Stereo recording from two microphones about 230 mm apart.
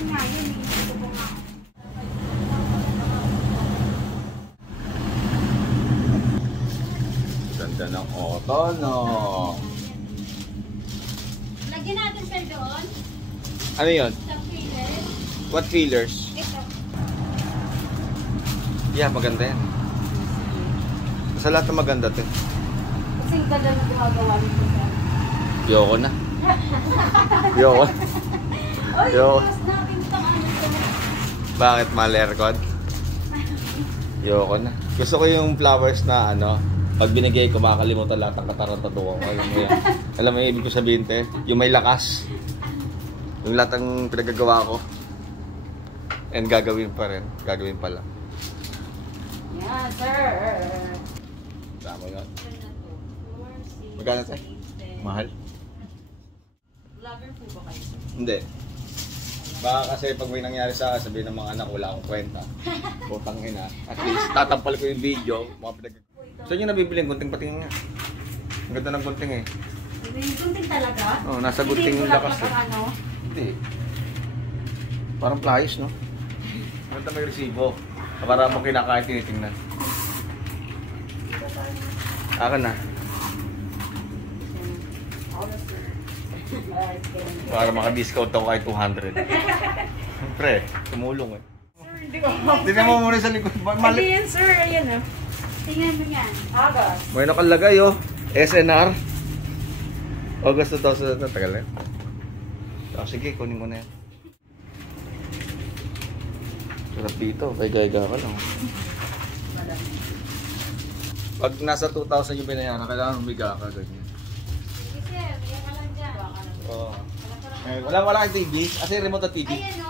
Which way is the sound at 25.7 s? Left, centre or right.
Centre.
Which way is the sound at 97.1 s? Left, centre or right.
Centre.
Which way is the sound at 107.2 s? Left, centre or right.
Centre.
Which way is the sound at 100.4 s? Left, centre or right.
Centre.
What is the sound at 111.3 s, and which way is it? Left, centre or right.
Speech, centre.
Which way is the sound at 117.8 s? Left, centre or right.
Centre.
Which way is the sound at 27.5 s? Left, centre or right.
Centre.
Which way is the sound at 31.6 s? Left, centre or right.
Centre.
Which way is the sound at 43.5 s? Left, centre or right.
Centre.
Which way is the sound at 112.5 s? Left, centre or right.
Right.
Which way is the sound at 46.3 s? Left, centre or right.
Centre.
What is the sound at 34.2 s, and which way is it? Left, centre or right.
Speech, centre.